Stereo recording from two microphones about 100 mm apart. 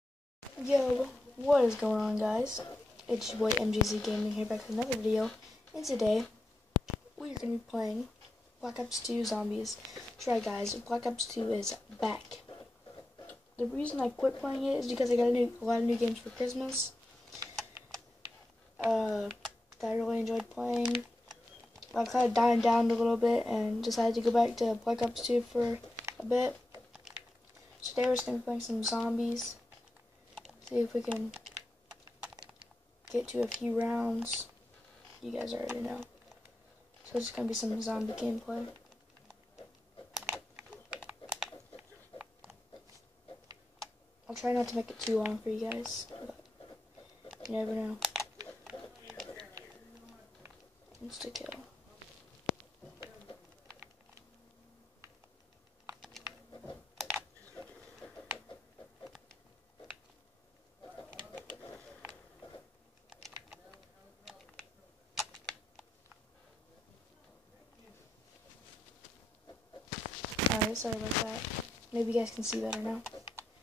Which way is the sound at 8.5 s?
5° right (ahead or behind).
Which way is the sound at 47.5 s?
15° right (ahead or behind).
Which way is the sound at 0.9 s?
Centre (ahead or behind).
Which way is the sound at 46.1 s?
50° left (ahead or behind).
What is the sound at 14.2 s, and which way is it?
Speech, centre (ahead or behind).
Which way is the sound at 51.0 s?
Centre (ahead or behind).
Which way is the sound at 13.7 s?
10° left (ahead or behind).